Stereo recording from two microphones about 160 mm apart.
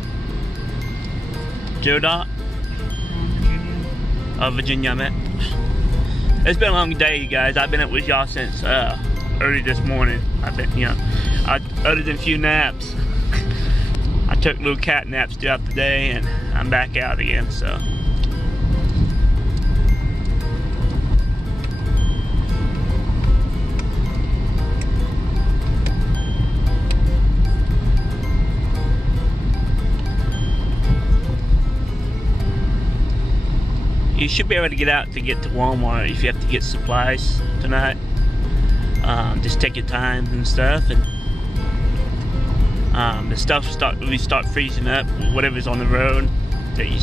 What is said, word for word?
Judah? Uh, Virginia, I meant. It's been a long day, you guys. I've been up with y'all since uh, early this morning. I've been, you know, I, other than a few naps. I took little cat naps throughout the day, and I'm back out again, so. You should be able to get out to get to Walmart if you have to get supplies tonight. Um, just take your time and stuff, and um, the stuff start we start freezing up. Whatever's on the road that you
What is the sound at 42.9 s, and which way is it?
Speech, centre (ahead or behind).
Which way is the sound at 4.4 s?
Centre (ahead or behind).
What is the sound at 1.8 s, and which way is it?
Speech, 10° left (ahead or behind).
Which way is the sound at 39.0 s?
Centre (ahead or behind).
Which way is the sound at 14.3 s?
Centre (ahead or behind).